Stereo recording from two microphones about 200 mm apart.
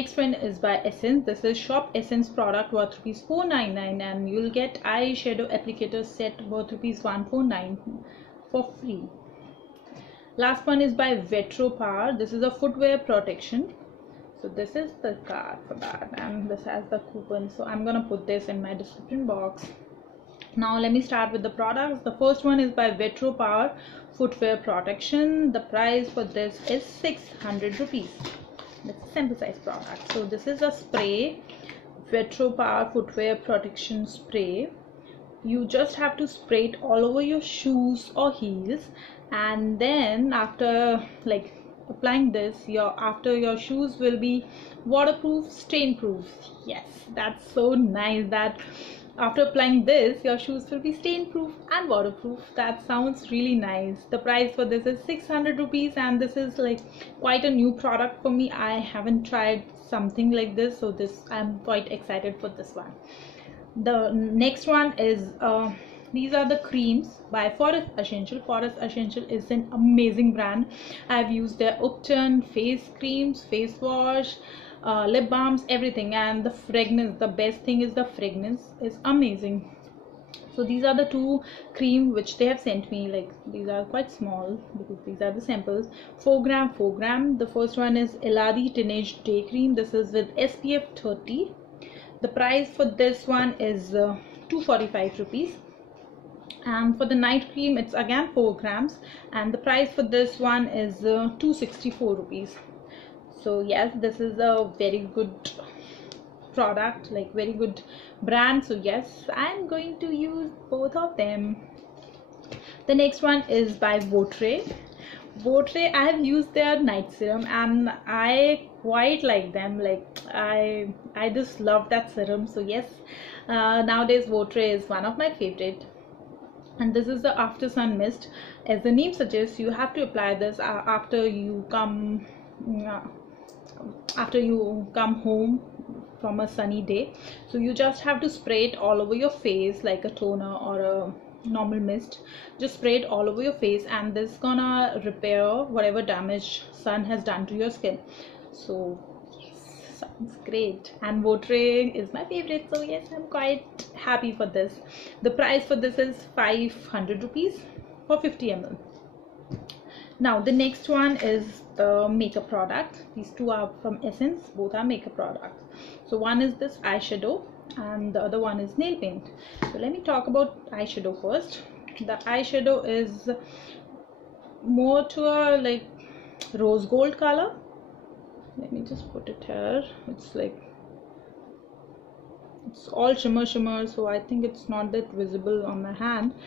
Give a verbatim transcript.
Next one is by Essence. This is Shop Essence product worth rupees four ninety-nine, and you'll get eyeshadow applicator set worth rupees one forty-nine for free. Last one is by Vetro Power. This is a footwear protection. So this is the card for that, and this has the coupon. So I'm gonna put this in my description box. Now let me start with the products. The first one is by Vetro Power footwear protection. The price for this is six hundred rupees. It's a sample size product. So this is a spray, Vetro Power footwear protection spray. You just have to spray it all over your shoes or heels, and then after like applying this, your after your shoes will be waterproof, stain proof. Yes, that's so nice that after applying this your shoes will be stain proof and waterproof. That sounds really nice. The price for this is six hundred rupees, and this is like quite a new product for me. I haven't tried something like this, so this I'm quite excited for this one. The next one is uh, these are the creams by Forest Essential. Forest Essential is an amazing brand. I've used their Upton face creams, face wash, uh, lip balms, everything, and the fragrance, the best thing is the fragrance is amazing. So these are the two cream which they have sent me. Like these are quite small because these are the samples. four gram four gram. The first one is Eladi Teenage Day Cream. This is with S P F thirty. The price for this one is uh, two forty-five rupees. And for the night cream, it's again four grams, and the price for this one is uh, two sixty-four rupees. So yes, this is a very good product, like very good brand. So yes, I'm going to use both of them. The next one is by Votre. Votre, I have used their night serum and I quite like them. Like I I just love that serum. So yes, uh, nowadays Votre is one of my favorite. And this is the after sun mist. As the name suggests, you have to apply this uh, after you come uh, after you come home from a sunny day. So you just have to spray it all over your face like a toner or a normal mist. Just spray it all over your face, and this is gonna repair whatever damage sun has done to your skin. So yes, sounds great, and Votre is my favorite, so yes, I'm quite happy for this. The price for this is five hundred rupees for fifty milliliters. Now the next one is the makeup product. These two are from Essence. Both are makeup products. So one is this eyeshadow and the other one is nail paint. So let me talk about eyeshadow first. The eyeshadow is more to a like rose gold color. Let me just put it here. It's like it's all shimmer shimmer, so I think it's not that visible on my hand.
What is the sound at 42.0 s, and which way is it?
A woman's voice, centre (ahead or behind).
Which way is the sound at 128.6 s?
5° right (ahead or behind).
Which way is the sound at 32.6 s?
Centre (ahead or behind).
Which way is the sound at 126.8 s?
5° right (ahead or behind).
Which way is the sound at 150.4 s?
Centre (ahead or behind).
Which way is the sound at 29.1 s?
5° right (ahead or behind).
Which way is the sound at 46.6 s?
Centre (ahead or behind).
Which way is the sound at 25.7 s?
Centre (ahead or behind).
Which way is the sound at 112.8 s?
Centre (ahead or behind).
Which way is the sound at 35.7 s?
10° right (ahead or behind).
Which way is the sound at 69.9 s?
Centre (ahead or behind).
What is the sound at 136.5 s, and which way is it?
A woman's voice, centre (ahead or behind).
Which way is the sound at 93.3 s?
5° right (ahead or behind).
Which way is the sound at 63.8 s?
Centre (ahead or behind).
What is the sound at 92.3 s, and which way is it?
A woman's voice, 5° right (ahead or behind).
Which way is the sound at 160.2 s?
5° right (ahead or behind).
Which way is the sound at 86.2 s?
Centre (ahead or behind).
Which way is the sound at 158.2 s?
Centre (ahead or behind).